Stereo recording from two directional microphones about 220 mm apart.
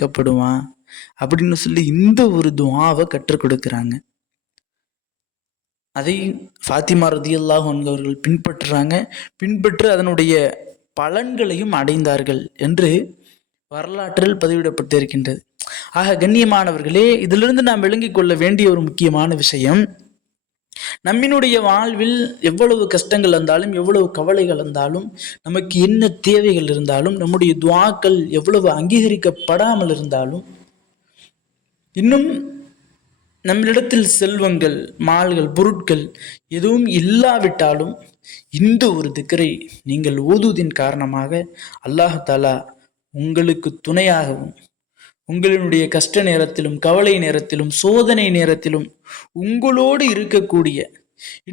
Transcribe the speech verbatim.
கேட்கப்படுவான் அப்படின்னு சொல்லி இந்த ஒரு துஆவை கற்றுக் கொடுக்குறாங்க. அதை ஃபாத்திமா ரலியல்லாஹு அன்ஹா அவர்கள் பின்பற்றுறாங்க. பின்பற்று அதனுடைய பலன்களையும் அடைந்தார்கள் என்று வரலாற்றில் பதிவிடப்பட்டிருக்கின்றது. ஆக கண்ணியமானவர்களே, இதிலிருந்து நாம் விளங்கிக் கொள்ள வேண்டிய ஒரு முக்கியமான விஷயம், நம்மினுடைய வாழ்வில் எவ்வளவு கஷ்டங்கள் இருந்தாலும், எவ்வளவு கவலைகள் இருந்தாலும், நமக்கு என்ன தேவைகள் இருந்தாலும், நம்முடைய துஆக்கள் எவ்வளவு அங்கீகரிக்கப்படாமல் இருந்தாலும், இன்னும் நம்மளிடத்தில் செல்வங்கள், மால்கள், பொருட்கள் எதுவும் இல்லாவிட்டாலும் இந்த ஒரு திக்ரை நீங்கள் ஓதுவதின் காரணமாக அல்லாஹ் தஆலா உங்களுக்கு துணையாகவும், உங்களினுடைய கஷ்ட நேரத்திலும், கவலை நேரத்திலும், சோதனை நேரத்திலும் உங்களோடு இருக்கக்கூடிய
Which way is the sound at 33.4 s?
40° left (ahead or behind).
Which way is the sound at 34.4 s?
45° left (ahead or behind).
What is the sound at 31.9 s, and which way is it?
Speech, 35° left (ahead or behind).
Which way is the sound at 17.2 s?
45° left (ahead or behind).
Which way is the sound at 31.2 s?
35° left (ahead or behind).